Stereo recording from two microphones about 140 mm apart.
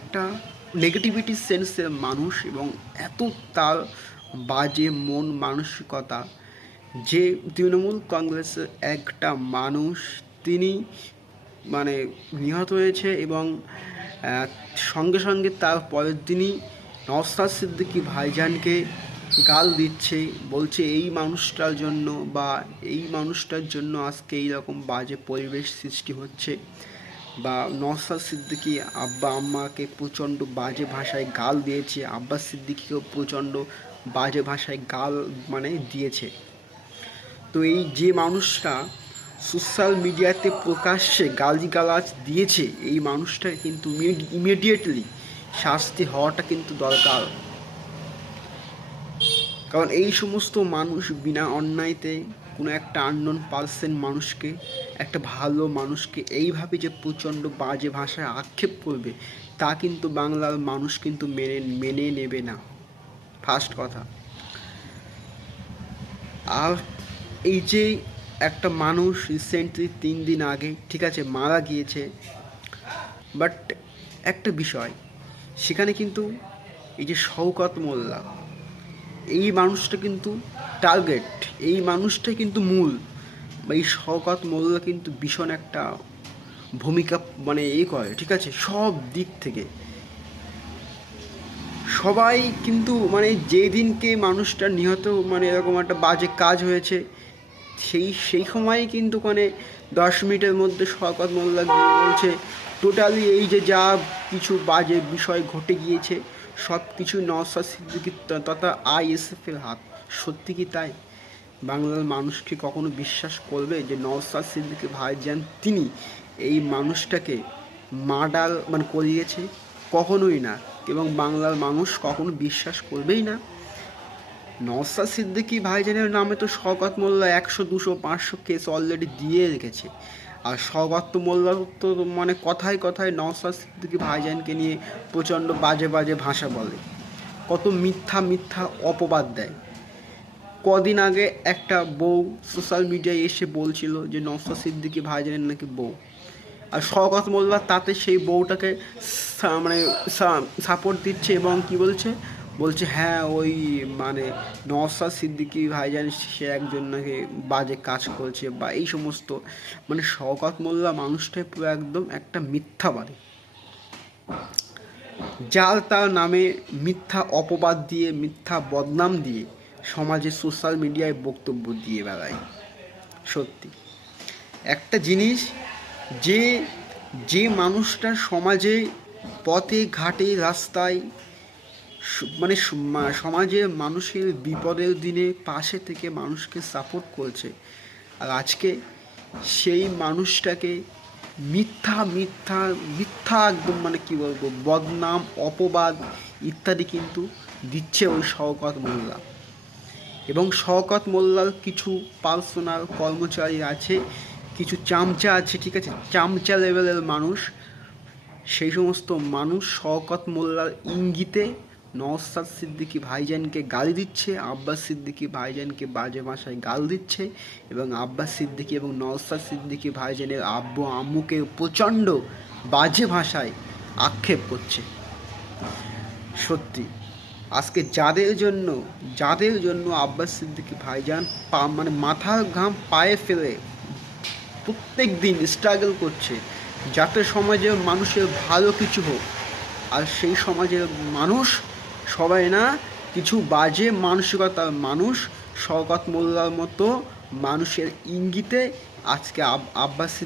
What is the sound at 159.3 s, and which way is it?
Speech, 10° left (ahead or behind).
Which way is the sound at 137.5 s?
10° left (ahead or behind).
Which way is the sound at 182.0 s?
10° left (ahead or behind).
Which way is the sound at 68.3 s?
10° left (ahead or behind).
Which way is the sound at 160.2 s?
15° right (ahead or behind).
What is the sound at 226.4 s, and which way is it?
Speech, 10° left (ahead or behind).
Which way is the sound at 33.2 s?
10° left (ahead or behind).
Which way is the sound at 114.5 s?
10° left (ahead or behind).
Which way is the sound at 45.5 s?
10° left (ahead or behind).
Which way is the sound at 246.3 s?
10° left (ahead or behind).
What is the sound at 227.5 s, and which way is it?
Speech, 10° left (ahead or behind).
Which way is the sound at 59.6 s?
10° left (ahead or behind).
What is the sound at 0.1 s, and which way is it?
Speech, 10° left (ahead or behind).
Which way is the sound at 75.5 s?
10° left (ahead or behind).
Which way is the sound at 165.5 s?
10° left (ahead or behind).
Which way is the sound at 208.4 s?
10° left (ahead or behind).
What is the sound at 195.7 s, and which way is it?
Speech, 10° left (ahead or behind).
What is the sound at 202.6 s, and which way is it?
Speech, 10° left (ahead or behind).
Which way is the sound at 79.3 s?
10° left (ahead or behind).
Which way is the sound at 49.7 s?
10° left (ahead or behind).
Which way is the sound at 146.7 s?
10° left (ahead or behind).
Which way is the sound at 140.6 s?
10° left (ahead or behind).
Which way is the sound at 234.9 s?
10° left (ahead or behind).